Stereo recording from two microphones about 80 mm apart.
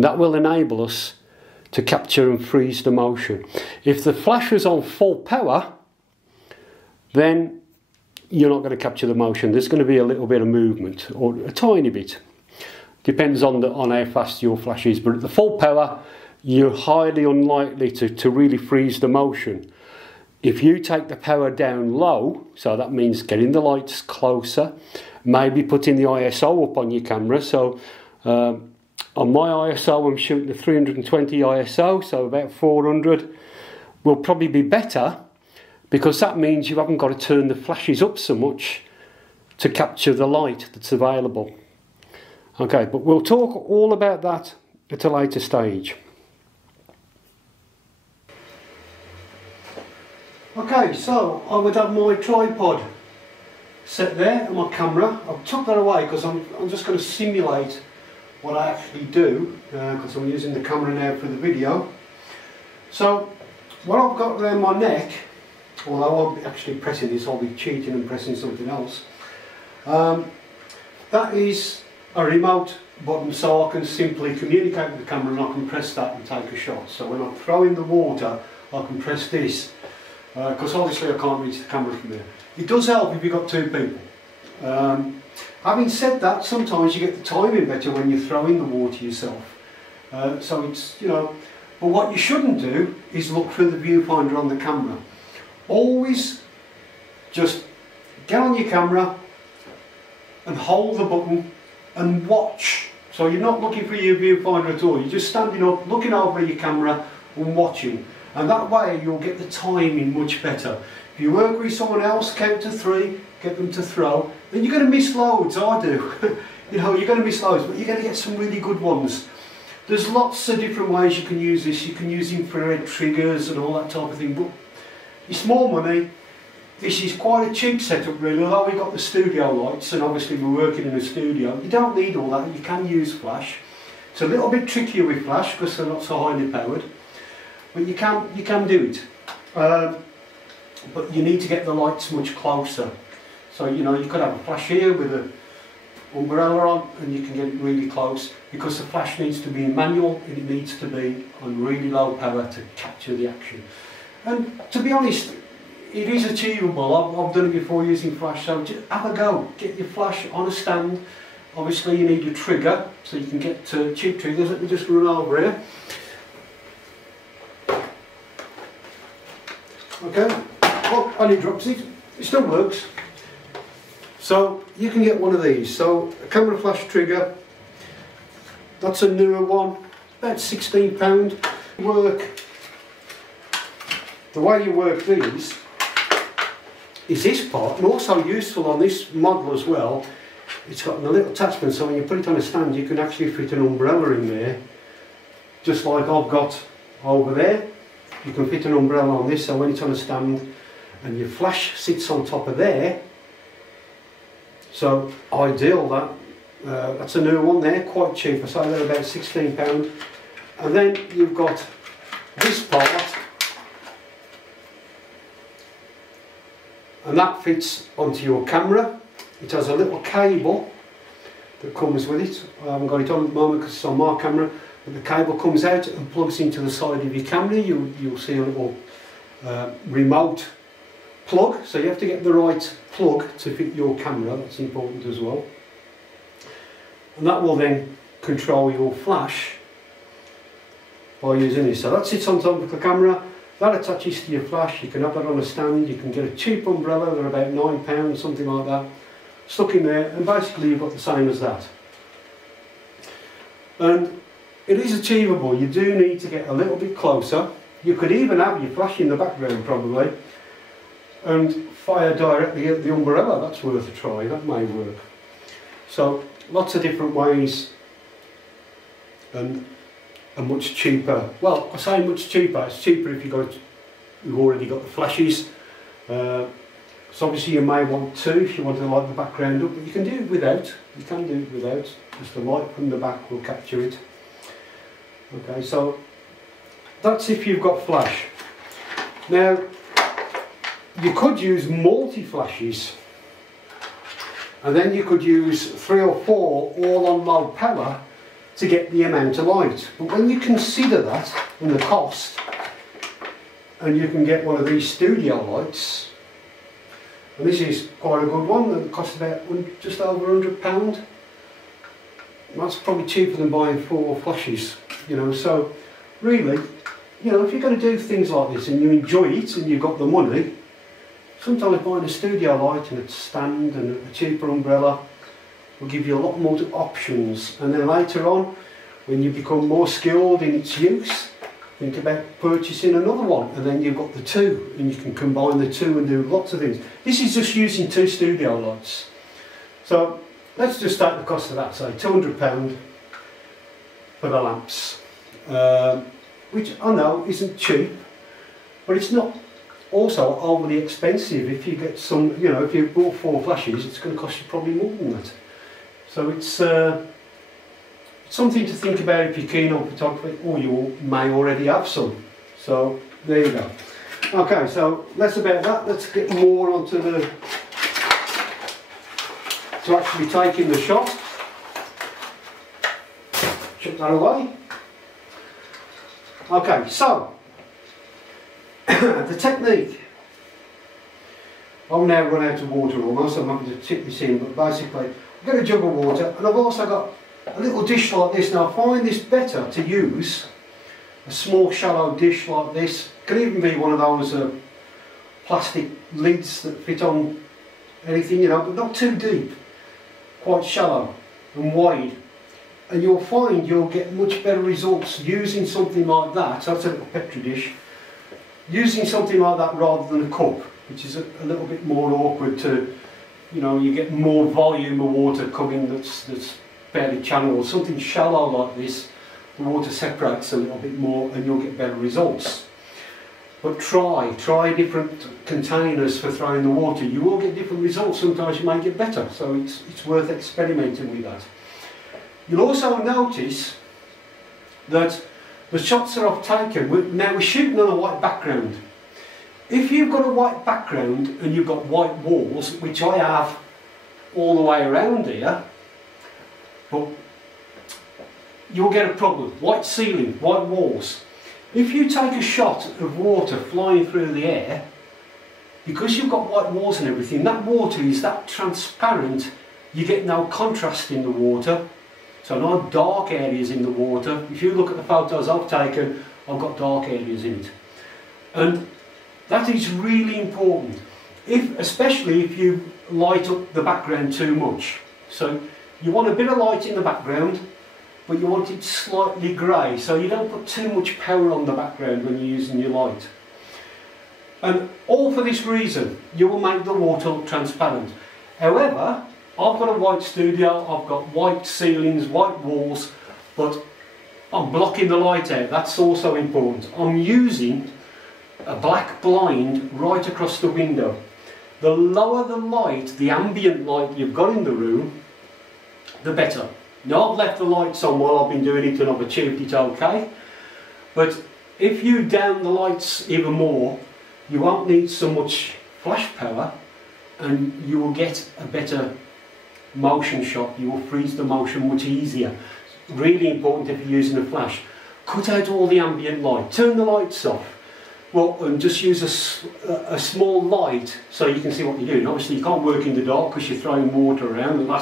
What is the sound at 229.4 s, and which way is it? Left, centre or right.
Speech, centre.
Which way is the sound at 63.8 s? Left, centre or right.
Centre.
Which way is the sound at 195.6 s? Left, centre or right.
Centre.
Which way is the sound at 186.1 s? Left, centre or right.
Centre.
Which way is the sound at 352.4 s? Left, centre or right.
Centre.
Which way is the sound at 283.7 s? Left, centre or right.
Centre.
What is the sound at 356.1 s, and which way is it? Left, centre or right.
Speech, centre.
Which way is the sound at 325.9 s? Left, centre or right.
Centre.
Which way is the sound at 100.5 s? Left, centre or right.
Centre.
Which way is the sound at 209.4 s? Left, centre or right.
Centre.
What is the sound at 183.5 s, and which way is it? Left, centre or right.
Drawer open or close, centre.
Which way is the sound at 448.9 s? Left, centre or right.
Centre.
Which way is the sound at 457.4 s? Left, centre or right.
Centre.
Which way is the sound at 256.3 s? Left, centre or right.
Centre.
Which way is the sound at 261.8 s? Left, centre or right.
Centre.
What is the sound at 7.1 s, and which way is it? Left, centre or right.
Speech, centre.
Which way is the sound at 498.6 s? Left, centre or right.
Centre.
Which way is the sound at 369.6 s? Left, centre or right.
Centre.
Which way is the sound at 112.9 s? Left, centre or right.
Centre.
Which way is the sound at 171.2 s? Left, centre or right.
Centre.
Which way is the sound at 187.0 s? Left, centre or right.
Centre.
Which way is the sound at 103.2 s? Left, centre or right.
Centre.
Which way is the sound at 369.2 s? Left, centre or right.
Centre.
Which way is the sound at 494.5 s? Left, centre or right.
Centre.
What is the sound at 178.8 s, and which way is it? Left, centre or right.
Speech, centre.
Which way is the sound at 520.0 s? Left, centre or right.
Centre.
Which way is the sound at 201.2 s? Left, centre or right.
Centre.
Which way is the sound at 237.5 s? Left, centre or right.
Centre.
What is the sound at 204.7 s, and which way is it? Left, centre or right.
Speech, centre.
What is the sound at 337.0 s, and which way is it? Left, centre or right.
Speech, centre.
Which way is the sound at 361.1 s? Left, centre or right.
Centre.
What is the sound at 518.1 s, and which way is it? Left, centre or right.
Speech, centre.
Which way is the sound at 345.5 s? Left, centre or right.
Centre.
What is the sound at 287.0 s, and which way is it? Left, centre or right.
Speech, centre.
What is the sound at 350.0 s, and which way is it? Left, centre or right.
Speech, centre.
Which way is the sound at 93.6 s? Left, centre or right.
Centre.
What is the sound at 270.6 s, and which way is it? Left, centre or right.
Speech, centre.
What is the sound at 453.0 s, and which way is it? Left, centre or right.
Speech, centre.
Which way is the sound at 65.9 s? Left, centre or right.
Centre.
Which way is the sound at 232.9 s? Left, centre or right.
Centre.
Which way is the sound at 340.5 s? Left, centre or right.
Centre.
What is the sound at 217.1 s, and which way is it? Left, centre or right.
Speech, centre.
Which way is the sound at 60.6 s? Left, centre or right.
Centre.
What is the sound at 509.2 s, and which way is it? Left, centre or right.
Speech, centre.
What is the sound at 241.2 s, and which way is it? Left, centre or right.
Speech, centre.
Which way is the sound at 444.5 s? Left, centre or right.
Centre.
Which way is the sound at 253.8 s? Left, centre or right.
Centre.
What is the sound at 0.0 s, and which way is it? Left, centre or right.
Speech, centre.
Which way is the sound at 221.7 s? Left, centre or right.
Centre.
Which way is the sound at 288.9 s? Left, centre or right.
Centre.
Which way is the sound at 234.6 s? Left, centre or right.
Centre.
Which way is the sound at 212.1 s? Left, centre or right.
Centre.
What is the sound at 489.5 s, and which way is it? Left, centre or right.
Speech, centre.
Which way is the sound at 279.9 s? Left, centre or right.
Centre.